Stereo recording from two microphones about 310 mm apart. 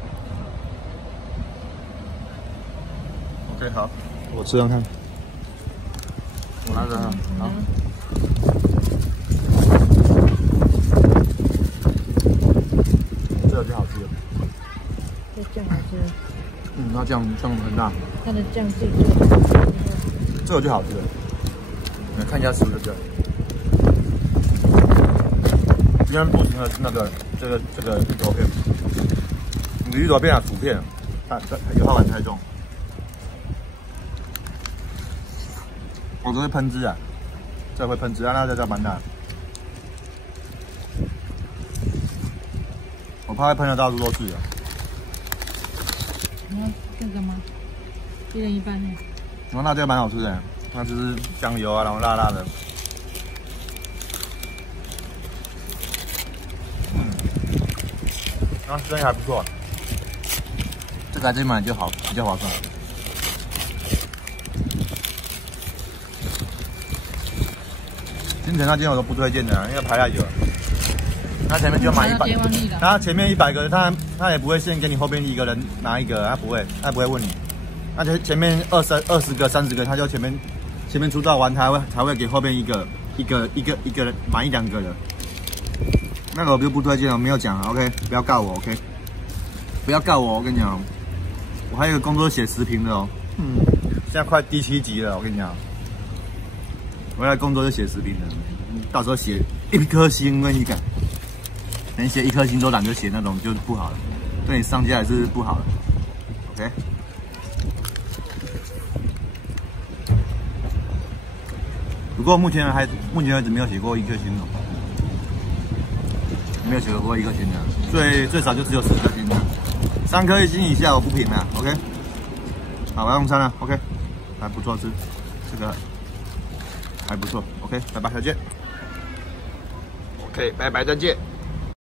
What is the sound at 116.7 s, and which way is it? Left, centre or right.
Speech, centre.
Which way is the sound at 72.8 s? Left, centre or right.
Centre.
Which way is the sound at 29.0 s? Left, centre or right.
Centre.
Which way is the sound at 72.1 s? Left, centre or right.
Right.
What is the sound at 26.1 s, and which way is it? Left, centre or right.
Speech, centre.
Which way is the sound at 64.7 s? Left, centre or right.
Right.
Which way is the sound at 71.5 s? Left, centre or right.
Centre.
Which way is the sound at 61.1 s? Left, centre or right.
Centre.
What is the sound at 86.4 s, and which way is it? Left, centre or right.
A man's voice, centre.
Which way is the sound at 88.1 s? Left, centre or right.
Centre.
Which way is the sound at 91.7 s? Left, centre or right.
Centre.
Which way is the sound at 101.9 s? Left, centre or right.
Centre.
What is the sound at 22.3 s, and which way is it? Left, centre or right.
Speech, centre.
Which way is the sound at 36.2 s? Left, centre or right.
Centre.